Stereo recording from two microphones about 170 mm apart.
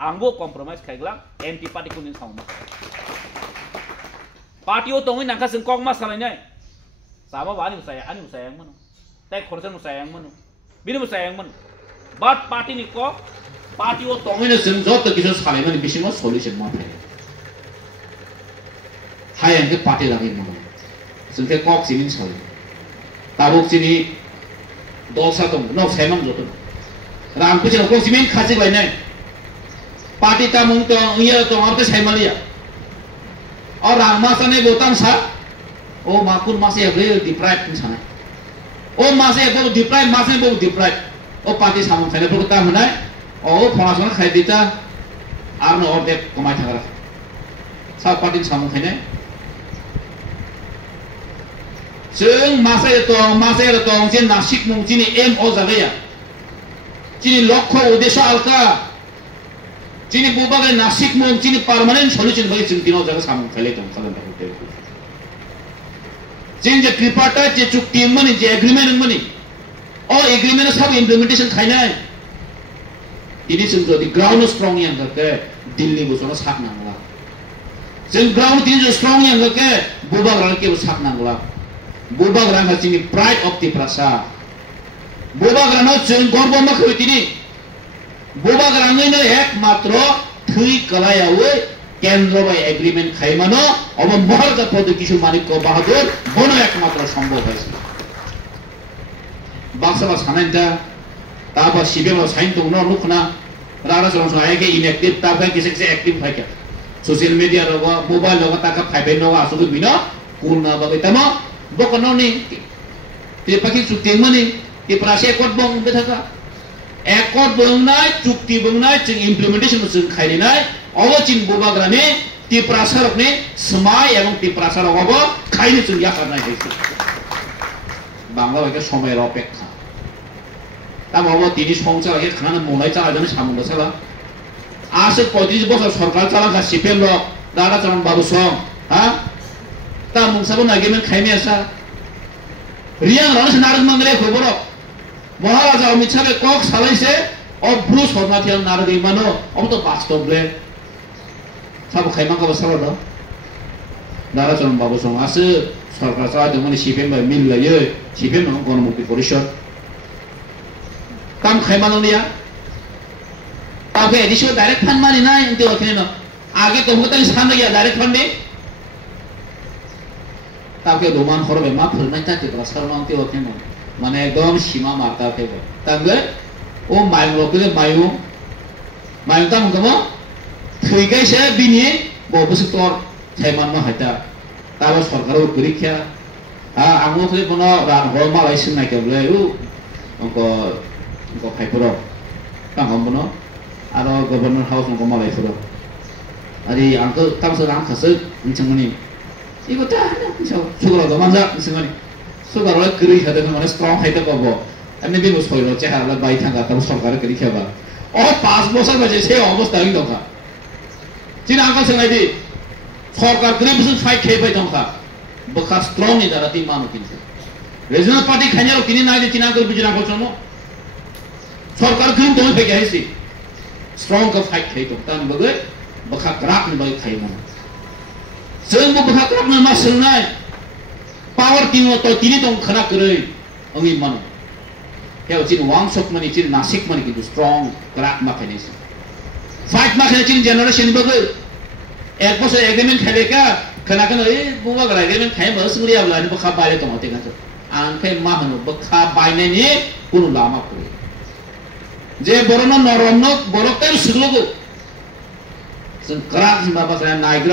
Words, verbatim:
आंगो compromise खाइगला anti party quinine sound party ओ तोंग नाका सिं कॉक मा सालाय सामा बानी मुसाय आनी मुसाय मनो ताई खरसन मुसाय मनो बिनि मुसाय मनो बाट पार्टी नि को पार्टी ओ तोंग ने सिं जत किस सालाय माने बिसिमा सॉल्यूशन मा थाय हाय एंगे पार्टी लागे मनो सिंथे कॉक सिनिन सॉल्य ताबुक सिनि दोसा दं न सायमन जत राम पिछे को सिमेन खासि बायनाय पार्टी ता मुंग तो ये तो वहां पे सायमलिया और रामासा ने बोतम सा ओ माकुर मासे अगले डिप्राइव छाना ओ मासे बहु डिप्राइव मासे बहु डिप्राइव ओ पार्टी सामन थाने पर ता हनाय ओ फनासन खाय दिता आरनो और दे कमाय थागरा सा पार्टी सामन थाने जों मासे तो मासे तो जे नासिक मुं जिनि एम ओ जागाया जिनि लक्ष्य उद्देश्य आलका जिनि बुबागे नासिक मुं जिनि परमानेंट सॉल्यूशन होय जों दिनो जागा सामन थाले तो खालाम होते जिन जे ट्रिपार्टाइट जे चुक्ति मनि जे एग्रीमेंट मनि ओ एग्रीमेंट सब इम्प्लीमेंटेशन खायनाय इनि जों जदि ग्राउंड स्ट्रंग यां गके दिल्ली बसनो साक नांगला जों ग्राउंड दिन जो स्ट्रंग यां गके बुबा ग्राउंड के साक नांगला बुबा ground Jini pride of the प्रसा बुबा ग्राउंड जों गर्व मखै तिनि बुबा ग्राउंड ने एकमात्र थै कलायावै केंद्र बाय एग्रीमेंट खायमानो अब महाराजा पद किशोर मानिक को बहादुर बनो एकमात्र सम्भव है बाक्साबा सानायदा ताबा सिबेबा साइन दं न लुखना रारा जन आयके इनएक्टिव ताबा किसे किसे एक्टिव फायका सोशल मीडिया रगो मोबाइल रगो ताका फाइबे नगा आसुदु बिनो कुलना बागै तमा बकननि ते पाखि चुक्ति मनि के प्रासे कोड बं बेथाका एकड बंनाय चुक्ति बंनाय जों इम्प्लीमेंटेशन जों खायनाय अवचिन बुबाग्राने ती प्रासारकने समाय एवं ती प्रासारकबो खायनो जों या खानाय हैसो बांला बायके समय अपेक्षा ता बाबा तिनि संसार के खाना मोलाय चाजन सामुंद साला आसे पच्चीस बছর सरकार चालाखा सिपेल दादा चरण बाबू सं हा ता मुंसाबो नागेमेन खायमे आसा रियां रास नारद मंगले खबर महाराजा अमित शाह कक सालायसे और ब्रूस हरनाथिया नारद इमानो अब तो वास्तव ले सब खायमा का बसार दो दादा चरण बाबू सं आसे सरकार चालाय माने सिपेम बाय मिल लायो सिपेम न गणमुक्ति परिषद काम खायमा नलिया ताके एडिशो डायरेक्ट फंड मानि ना इनते ओखने न आगे तो होता स्थान गया डायरेक्ट फंड में ताके रोमान खरबे मा फरनाय ताते प्रसार मांते ओखने न माने एकदम सीमा मारता थे तांगे ओ माइल रोकले मायु मायु ता मगमो थैगायसे बिनि बबस तोर थायमान मा हाता ताबो सरकारो परीक्षा आ आंगो खले बनो रान हर मालाय सिनाय केबले उ अंको अंको फाइपरो तांगम बनो आरो गवर्नर हाउस अंको मालाय फुरो आरि आंको तामसो रां खासो निचंगनि इको ता सुगरा दमानजा निचंगनि सुगरा गरि हादे माने स्ट्रंग हाइता बाबो एने बिनो सयरो चेहारा बाय थांगा ताबो सरकार करि खेबा ओ पाँच बছর बाजे से अवस्था हि दंखा जिन आंको संगायदि सरकार गरि बिसो फाइट खेबाय दंखा बखा स्ट्रंग नि दाराति मानो किनसे रीजनल पार्टी खानियारो किनि नायदि तिनाको बिजना गछनो सरकार गरि दं फेगे हाइसि स्ट्रंग का फाइट खे दंतान बगे बखा ग्राक नि बाय खायमोन जों बो बखा ग्राक नि मा सोंनाय पावर तिनो तो तिनि दं खना करै अंगि मान याव चिन वांसक मनि चिन नासिक मनि कि स्ट्रंग ग्राक मा खायनिस फाइट मा खायनि चिन जनरेशन बगे एक बছর एग्रीमेंट खायलेका खनाखन ए बुवा गरा एग्रीमेंट खाय बस गुरिया बला बखा बायले दं तेगा आं खाय मा हनो बखा बायनायनि कुनु लामा परे जे बरनो नरमनो बरकते सुगलगो जों ग्राक बाबा नायग्रा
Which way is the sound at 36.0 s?
55° right (ahead or behind).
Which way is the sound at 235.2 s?
55° right (ahead or behind).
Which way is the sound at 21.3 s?
55° right (ahead or behind).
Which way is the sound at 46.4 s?
55° right (ahead or behind).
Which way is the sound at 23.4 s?
55° right (ahead or behind).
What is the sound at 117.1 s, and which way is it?
A man's voice, 55° right (ahead or behind).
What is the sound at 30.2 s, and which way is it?
Speech, 55° right (ahead or behind).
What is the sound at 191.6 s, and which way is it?
A man's voice, 55° right (ahead or behind).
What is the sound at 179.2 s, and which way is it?
A man's voice, 55° right (ahead or behind).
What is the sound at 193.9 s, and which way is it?
A man's voice, 55° right (ahead or behind).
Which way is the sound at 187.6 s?
55° right (ahead or behind).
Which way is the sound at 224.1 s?
55° right (ahead or behind).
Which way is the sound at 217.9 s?
55° right (ahead or behind).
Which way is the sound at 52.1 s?
55° right (ahead or behind).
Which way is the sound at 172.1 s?
55° right (ahead or behind).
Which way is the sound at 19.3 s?
55° right (ahead or behind).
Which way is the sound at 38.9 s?
55° right (ahead or behind).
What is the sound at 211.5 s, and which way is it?
A man's voice, 55° right (ahead or behind).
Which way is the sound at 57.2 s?
55° right (ahead or behind).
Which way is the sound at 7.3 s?
5° left (ahead or behind).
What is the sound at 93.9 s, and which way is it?
A man's voice, 55° right (ahead or behind).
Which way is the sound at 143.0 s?
55° right (ahead or behind).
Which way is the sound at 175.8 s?
55° right (ahead or behind).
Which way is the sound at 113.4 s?
55° right (ahead or behind).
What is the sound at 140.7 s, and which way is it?
A man's voice, 55° right (ahead or behind).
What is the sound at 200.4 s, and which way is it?
Speech, 55° right (ahead or behind).